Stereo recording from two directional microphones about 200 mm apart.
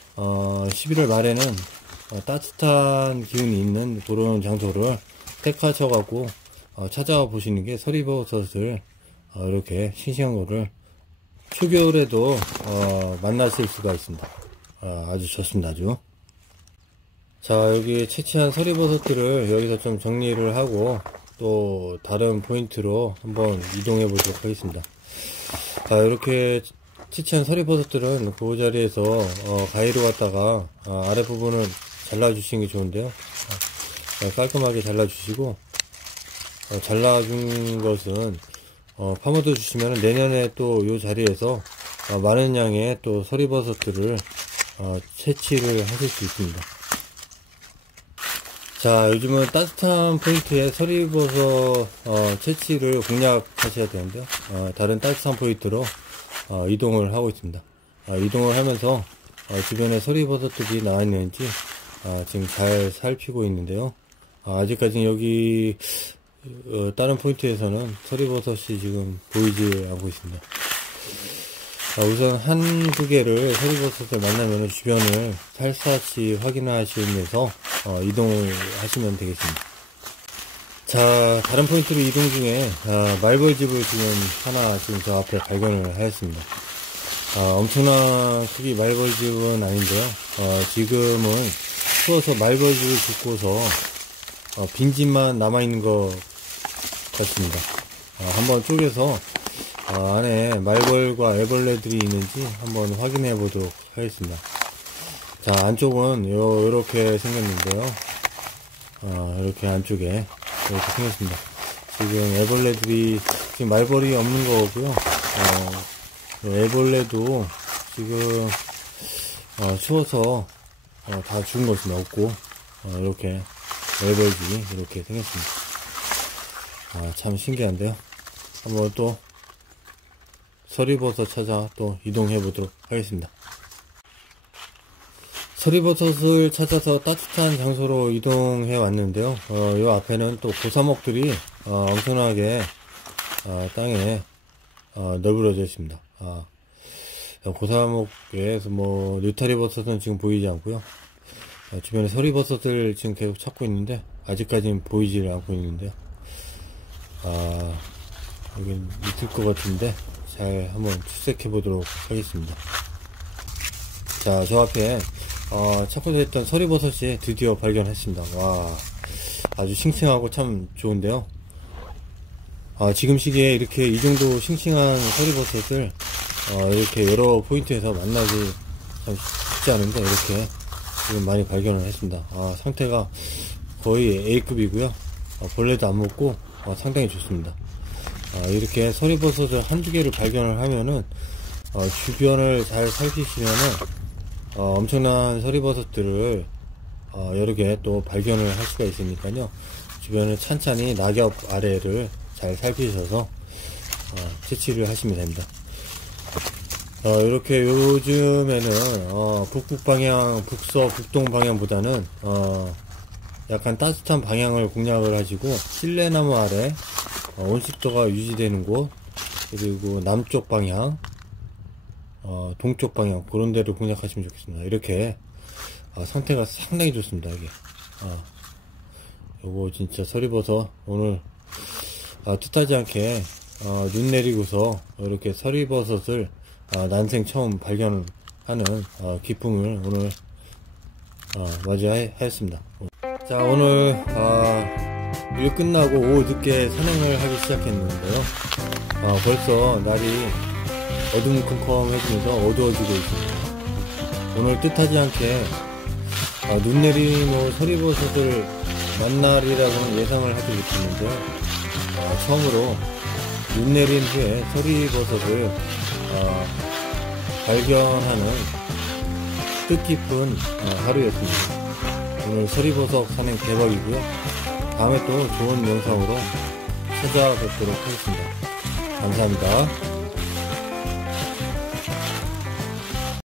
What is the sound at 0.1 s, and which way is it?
Speech, 40° right (ahead or behind).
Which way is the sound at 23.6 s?
40° right (ahead or behind).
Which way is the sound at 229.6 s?
40° right (ahead or behind).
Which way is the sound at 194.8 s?
40° right (ahead or behind).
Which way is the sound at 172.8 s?
35° right (ahead or behind).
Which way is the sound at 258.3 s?
Centre (ahead or behind).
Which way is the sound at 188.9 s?
40° right (ahead or behind).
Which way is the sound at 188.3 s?
35° right (ahead or behind).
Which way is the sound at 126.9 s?
40° right (ahead or behind).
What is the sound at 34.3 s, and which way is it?
Speech, 40° right (ahead or behind).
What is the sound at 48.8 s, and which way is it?
Speech, 40° right (ahead or behind).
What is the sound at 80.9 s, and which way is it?
Speech, 40° right (ahead or behind).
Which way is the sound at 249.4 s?
40° right (ahead or behind).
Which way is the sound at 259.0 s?
40° right (ahead or behind).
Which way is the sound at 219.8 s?
40° right (ahead or behind).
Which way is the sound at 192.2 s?
40° right (ahead or behind).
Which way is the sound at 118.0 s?
40° right (ahead or behind).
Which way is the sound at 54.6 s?
40° right (ahead or behind).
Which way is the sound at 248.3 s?
Centre (ahead or behind).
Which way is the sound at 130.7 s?
40° right (ahead or behind).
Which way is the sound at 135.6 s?
40° right (ahead or behind).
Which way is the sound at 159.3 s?
35° right (ahead or behind).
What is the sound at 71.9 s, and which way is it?
Speech, 40° right (ahead or behind).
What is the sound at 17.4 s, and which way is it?
Speech, 40° right (ahead or behind).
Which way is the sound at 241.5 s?
40° right (ahead or behind).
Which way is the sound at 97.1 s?
30° right (ahead or behind).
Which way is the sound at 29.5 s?
40° right (ahead or behind).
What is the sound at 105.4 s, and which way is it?
Speech, 40° right (ahead or behind).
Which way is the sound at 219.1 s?
25° right (ahead or behind).